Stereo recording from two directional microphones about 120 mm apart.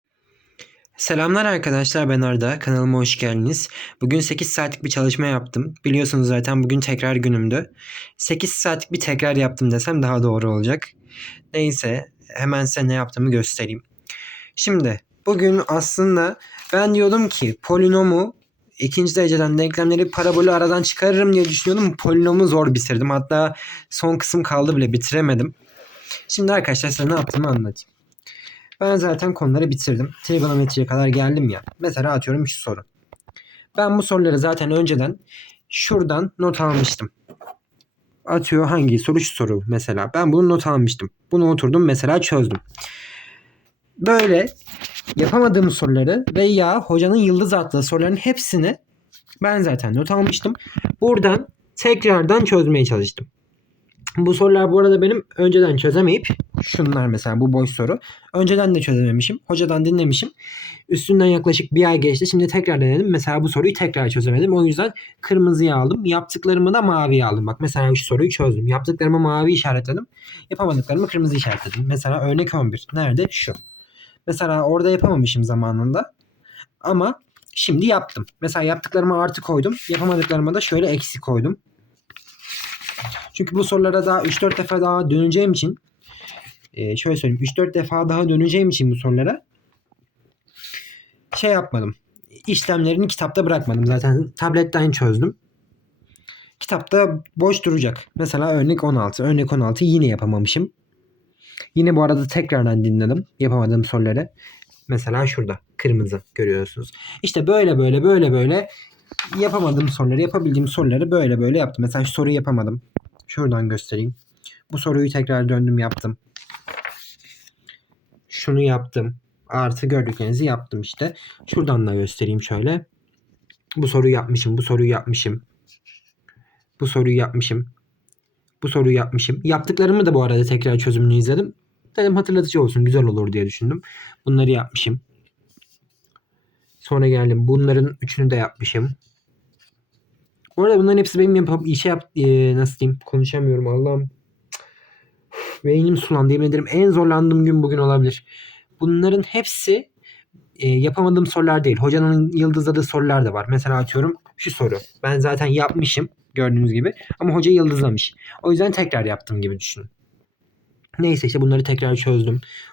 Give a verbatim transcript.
Selamlar arkadaşlar, ben Arda. Kanalıma hoş geldiniz. Bugün sekiz saatlik bir çalışma yaptım. Biliyorsunuz zaten bugün tekrar günümdü. sekiz saatlik bir tekrar yaptım desem daha doğru olacak. Neyse, hemen size ne yaptığımı göstereyim. Şimdi bugün aslında ben diyordum ki polinomu ikinci dereceden denklemleri parabolü aradan çıkarırım diye düşünüyordum. Polinomu zor bitirdim. Hatta son kısım kaldı bile, bitiremedim. Şimdi arkadaşlar size ne yaptığımı anlatayım. Ben zaten konuları bitirdim. Trigonometriye kadar geldim ya. Mesela atıyorum şu soru. Ben bu soruları zaten önceden şuradan not almıştım. Atıyor hangi soru, şu soru mesela. Ben bunu not almıştım. Bunu oturdum mesela çözdüm. Böyle yapamadığım soruları veya hocanın yıldız attığı soruların hepsini ben zaten not almıştım. Buradan tekrardan çözmeye çalıştım. Bu sorular bu arada benim önceden çözemeyip, şunlar mesela bu boş soru. Önceden de çözememişim. Hocadan dinlemişim. Üstünden yaklaşık bir ay geçti. Şimdi tekrar denedim. Mesela bu soruyu tekrar çözemedim. O yüzden kırmızıya aldım. Yaptıklarımı da maviye aldım. Bak mesela şu soruyu çözdüm. Yaptıklarımı mavi işaretledim. Yapamadıklarımı kırmızı işaretledim. Mesela örnek on bir. Nerede? Şu. Mesela orada yapamamışım zamanında. Ama şimdi yaptım. Mesela yaptıklarıma artı koydum. Yapamadıklarıma da şöyle eksi koydum. Çünkü bu sorulara daha üç dört defa daha döneceğim için e, şöyle söyleyeyim. üç dört defa daha döneceğim için bu sorulara şey yapmadım. İşlemlerini kitapta bırakmadım. Zaten tabletten çözdüm. Kitapta boş duracak. Mesela örnek on altı. Örnek on altı yine yapamamışım. Yine bu arada tekrardan dinledim yapamadığım soruları. Mesela şurada kırmızı görüyorsunuz. İşte böyle böyle böyle böyle yapamadığım soruları, yapabildiğim soruları böyle böyle yaptım. Mesela şu soruyu yapamadım. Şuradan göstereyim. Bu soruyu tekrar döndüm yaptım. Şunu yaptım. Artı gördüklerinizi yaptım işte. Şuradan da göstereyim şöyle. Bu soruyu yapmışım. Bu soruyu yapmışım. Bu soruyu yapmışım. Bu soruyu yapmışım. Yaptıklarımı da bu arada tekrar çözümünü izledim. Dedim hatırlatıcı olsun, güzel olur diye düşündüm. Bunları yapmışım. Sonra geldim. Bunların üçünü de yapmışım. Bu arada bunların hepsi benim yapıp işe yap e, nasıl diyeyim, konuşamıyorum Allah'ım. Beynim sulandı, yemin ederim en zorlandığım gün bugün olabilir. Bunların hepsi e, yapamadığım sorular değil. Hocanın yıldızladığı sorular da var. Mesela atıyorum şu soru. Ben zaten yapmışım gördüğünüz gibi ama hoca yıldızlamış. O yüzden tekrar yaptığım gibi düşünün. Neyse işte bunları tekrar çözdüm.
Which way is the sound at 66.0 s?
60° left (ahead or behind).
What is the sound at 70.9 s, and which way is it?
Speech, 90° left.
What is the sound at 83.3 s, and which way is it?
Speech, 60° left (ahead or behind).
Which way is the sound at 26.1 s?
30° left (ahead or behind).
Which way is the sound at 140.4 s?
40° left (ahead or behind).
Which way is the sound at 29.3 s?
40° left (ahead or behind).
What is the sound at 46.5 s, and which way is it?
Speech, 55° left (ahead or behind).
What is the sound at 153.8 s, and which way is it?
Speech, 45° left (ahead or behind).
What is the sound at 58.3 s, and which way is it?
Speech, 65° left (ahead or behind).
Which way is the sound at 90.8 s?
85° left.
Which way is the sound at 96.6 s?
65° left (ahead or behind).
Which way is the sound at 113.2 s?
45° left (ahead or behind).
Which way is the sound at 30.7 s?
45° left (ahead or behind).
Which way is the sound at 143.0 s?
80° left.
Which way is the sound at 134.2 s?
55° left (ahead or behind).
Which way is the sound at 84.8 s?
55° left (ahead or behind).